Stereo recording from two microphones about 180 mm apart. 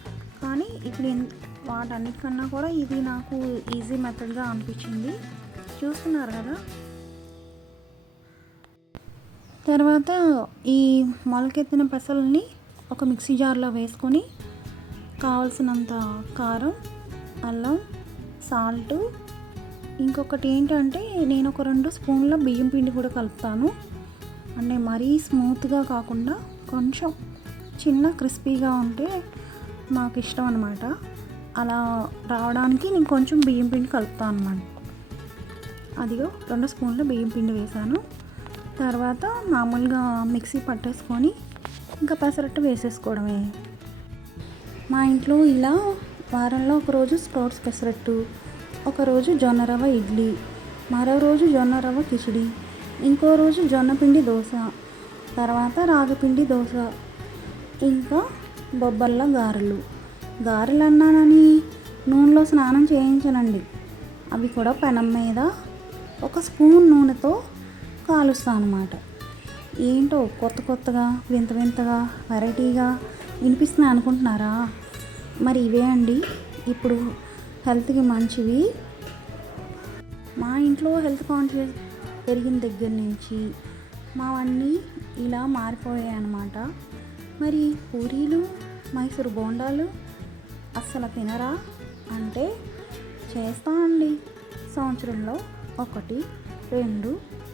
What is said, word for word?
కానీ ఇప్పుడు వాటన్నిటికన్నా కూడా ఇది నాకు ఈజీ మెథడ్గా అనిపించింది. చూస్తున్నారు కదా. తర్వాత ఈ మొలకెత్తిన పెసల్ని ఒక మిక్సీ జార్లో వేసుకొని కావలసినంత కారం, అల్లం, సాల్టు, ఇంకొకటి ఏంటంటే నేను ఒక రెండు స్పూన్ల బియ్యం పిండి కూడా కలుపుతాను. అంటే మరీ స్మూత్గా కాకుండా కొంచెం చిన్న క్రిస్పీగా ఉంటే మాకు ఇష్టం అనమాట. అలా రావడానికి నేను కొంచెం బియ్యం పిండి కలుపుతాను అన్నమాట. అదిగో రెండు స్పూన్ల బియ్యం పిండి వేసాను. తర్వాత మామూలుగా మిక్సీ పట్టేసుకొని ఇంకా పెసరట్టు వేసేసుకోవడమే. మా ఇంట్లో ఇలా వారంలో ఒకరోజు స్ప్రౌట్స్ పెసరట్టు, ఒకరోజు జొన్న రవ్వ ఇడ్లీ, మరో రోజు జొన్న రవ్వ కిచిడి, ఇంకో రోజు జొన్న పిండి దోశ, తర్వాత రాగిపిండి దోశ, ఇంకా బొబ్బర్ల గారెలు. గారెలు అన్నానని నూనెలో స్నానం చేయించనండి. అవి కూడా పెనం మీద ఒక స్పూన్ నూనెతో కాలుస్తాను అన్నమాట. ఏంటో కొత్త కొత్తగా వింత వింతగా వెరైటీగా వినిపిస్తున్నాయి అనుకుంటున్నారా? మరి ఇవే అండి ఇప్పుడు హెల్త్కి మంచివి. మా ఇంట్లో హెల్త్ కాన్షియస్ పెరిగిన దగ్గర నుంచి మావన్నీ ఇలా మారిపోయాయి అన్నమాట. మరి పూరీలు, మైసూరు బోండాలు అస్సలు తినరా అంటే చేస్తా అండి. సంవత్సరంలో ఒకటి రెండు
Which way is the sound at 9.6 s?
25° right (ahead or behind).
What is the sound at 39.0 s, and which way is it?
A woman's voice, 20° right (ahead or behind).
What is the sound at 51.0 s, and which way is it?
A woman's voice, 25° right (ahead or behind).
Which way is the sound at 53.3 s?
20° right (ahead or behind).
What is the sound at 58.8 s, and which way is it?
Speech, 25° right (ahead or behind).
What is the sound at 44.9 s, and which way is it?
A woman's voice, 30° right (ahead or behind).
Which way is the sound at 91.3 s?
30° right (ahead or behind).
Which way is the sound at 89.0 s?
20° right (ahead or behind).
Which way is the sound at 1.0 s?
15° right (ahead or behind).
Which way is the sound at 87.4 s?
25° right (ahead or behind).